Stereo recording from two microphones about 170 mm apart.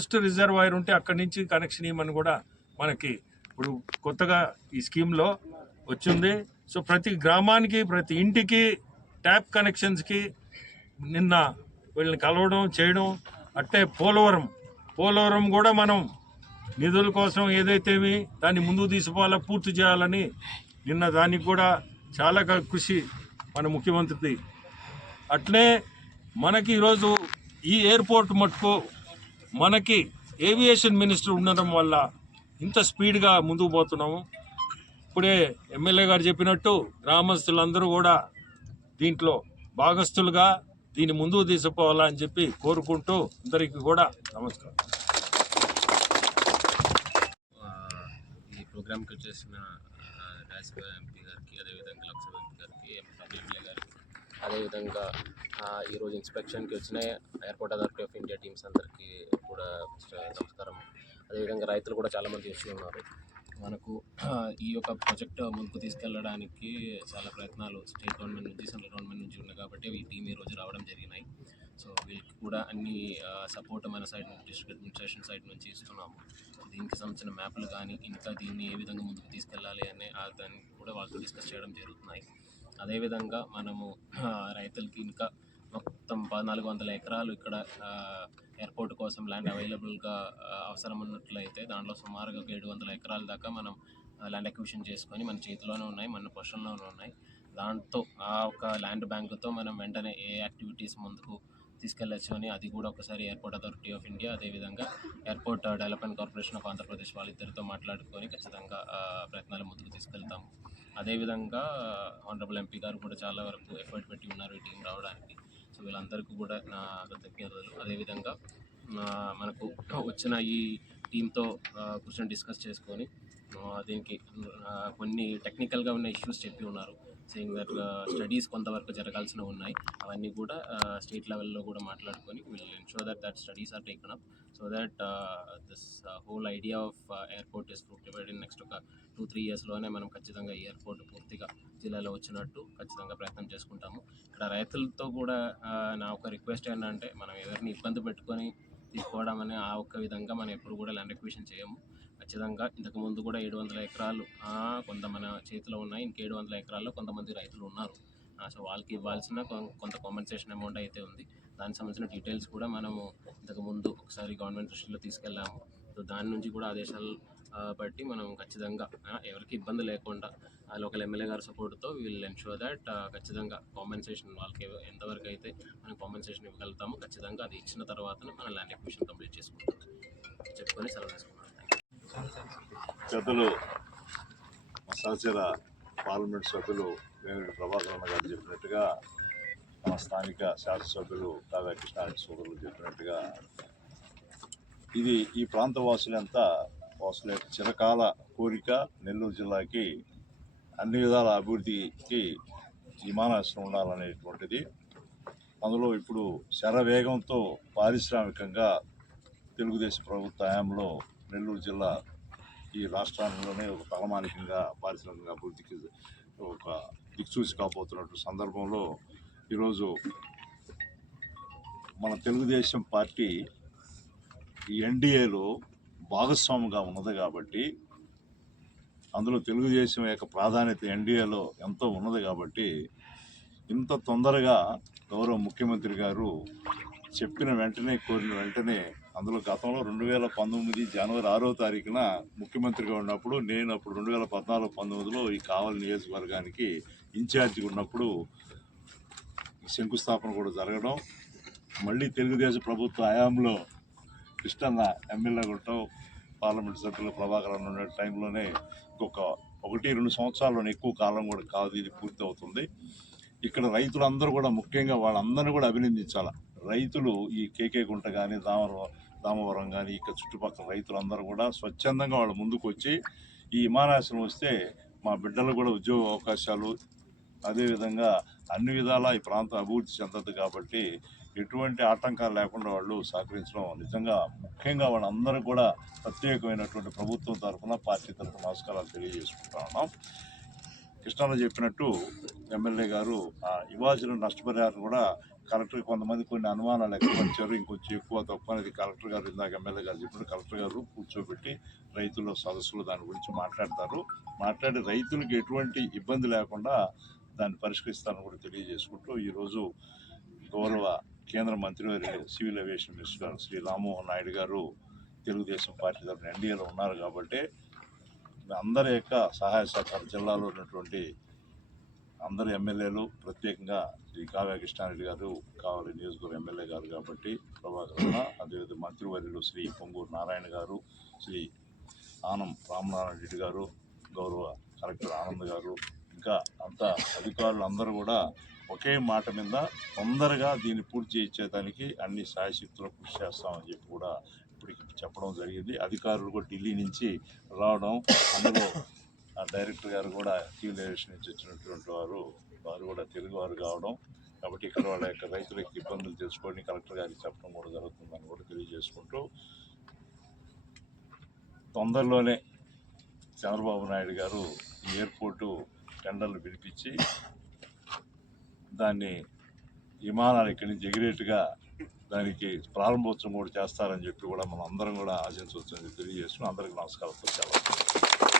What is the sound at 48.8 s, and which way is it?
Speech, 5° right (ahead or behind).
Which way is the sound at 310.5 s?
15° right (ahead or behind).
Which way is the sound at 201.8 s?
25° left (ahead or behind).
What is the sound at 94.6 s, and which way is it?
A man's voice, 10° right (ahead or behind).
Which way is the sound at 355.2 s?
15° right (ahead or behind).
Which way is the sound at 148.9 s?
20° right (ahead or behind).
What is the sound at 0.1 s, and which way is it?
A man's voice, centre (ahead or behind).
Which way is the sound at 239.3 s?
15° right (ahead or behind).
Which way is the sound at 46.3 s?
90° left.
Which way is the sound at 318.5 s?
10° right (ahead or behind).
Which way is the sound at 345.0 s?
10° right (ahead or behind).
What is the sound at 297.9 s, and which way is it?
Speech, 15° right (ahead or behind).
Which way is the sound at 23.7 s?
10° right (ahead or behind).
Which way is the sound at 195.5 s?
10° right (ahead or behind).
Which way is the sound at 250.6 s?
15° right (ahead or behind).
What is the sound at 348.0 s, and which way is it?
Cough, 55° left (ahead or behind).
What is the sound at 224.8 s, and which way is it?
Speech, 15° right (ahead or behind).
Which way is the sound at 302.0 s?
15° right (ahead or behind).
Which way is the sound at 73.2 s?
10° right (ahead or behind).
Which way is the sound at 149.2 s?
10° right (ahead or behind).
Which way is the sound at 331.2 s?
10° right (ahead or behind).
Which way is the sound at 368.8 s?
10° right (ahead or behind).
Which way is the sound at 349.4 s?
10° right (ahead or behind).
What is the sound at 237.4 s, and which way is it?
Speech, 10° right (ahead or behind).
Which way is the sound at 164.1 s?
10° right (ahead or behind).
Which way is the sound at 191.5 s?
10° right (ahead or behind).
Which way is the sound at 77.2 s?
10° right (ahead or behind).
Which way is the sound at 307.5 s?
10° right (ahead or behind).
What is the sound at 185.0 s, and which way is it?
Speech, 5° right (ahead or behind).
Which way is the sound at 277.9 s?
10° right (ahead or behind).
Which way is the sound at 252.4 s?
10° right (ahead or behind).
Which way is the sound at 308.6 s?
25° left (ahead or behind).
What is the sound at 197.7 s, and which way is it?
Speech, 15° right (ahead or behind).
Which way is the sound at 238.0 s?
5° left (ahead or behind).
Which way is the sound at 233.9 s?
10° right (ahead or behind).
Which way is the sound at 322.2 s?
10° right (ahead or behind).